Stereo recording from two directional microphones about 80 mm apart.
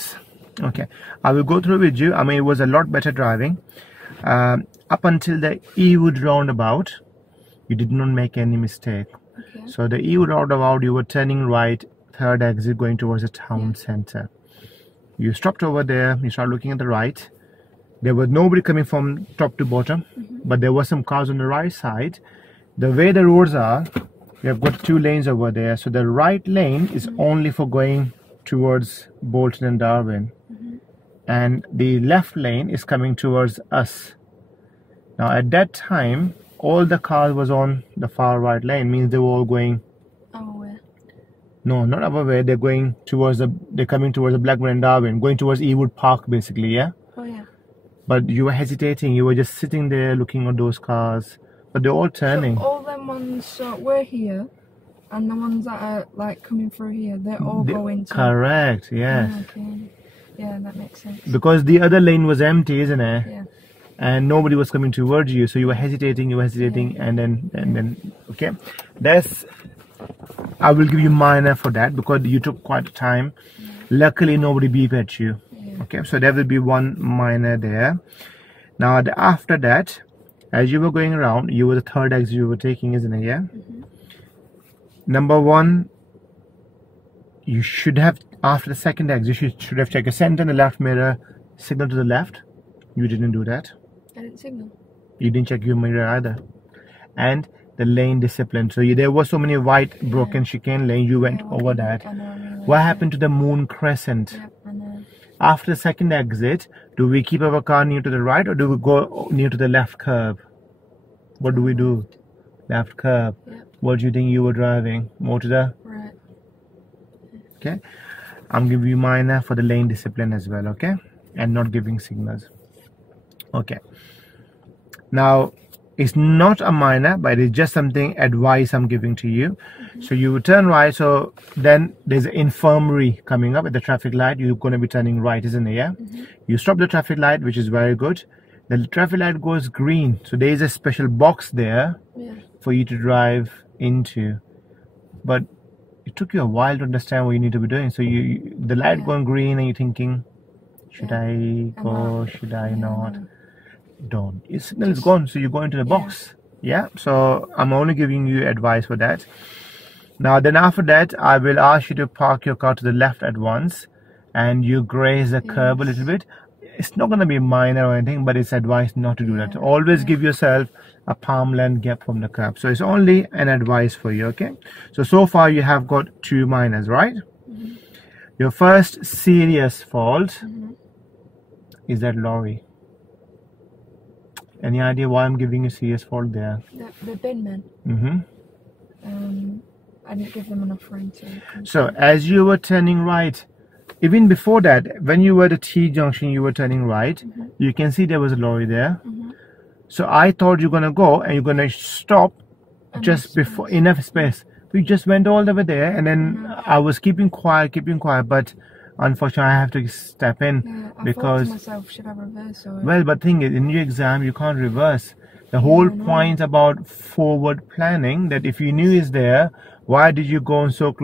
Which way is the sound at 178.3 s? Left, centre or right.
Centre.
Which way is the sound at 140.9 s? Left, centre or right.
Centre.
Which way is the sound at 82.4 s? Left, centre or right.
Centre.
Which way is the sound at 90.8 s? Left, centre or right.
Centre.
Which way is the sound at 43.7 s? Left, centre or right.
Centre.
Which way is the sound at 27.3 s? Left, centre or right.
Centre.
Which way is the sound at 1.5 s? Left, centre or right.
Centre.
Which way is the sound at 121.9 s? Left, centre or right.
Centre.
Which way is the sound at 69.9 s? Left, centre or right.
Centre.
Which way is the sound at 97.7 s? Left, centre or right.
Centre.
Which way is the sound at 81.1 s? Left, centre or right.
Centre.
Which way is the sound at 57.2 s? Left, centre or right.
Centre.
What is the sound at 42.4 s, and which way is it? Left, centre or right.
Speech, centre.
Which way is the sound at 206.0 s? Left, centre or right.
Centre.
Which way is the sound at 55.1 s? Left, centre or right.
Left.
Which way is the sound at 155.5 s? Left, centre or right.
Centre.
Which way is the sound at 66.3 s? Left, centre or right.
Centre.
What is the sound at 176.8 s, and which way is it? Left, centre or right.
Speech, centre.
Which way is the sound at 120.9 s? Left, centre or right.
Centre.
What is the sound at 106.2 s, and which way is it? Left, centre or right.
Speech, centre.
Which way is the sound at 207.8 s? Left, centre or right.
Centre.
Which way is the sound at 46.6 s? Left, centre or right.
Centre.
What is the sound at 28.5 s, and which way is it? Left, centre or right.
Speech, centre.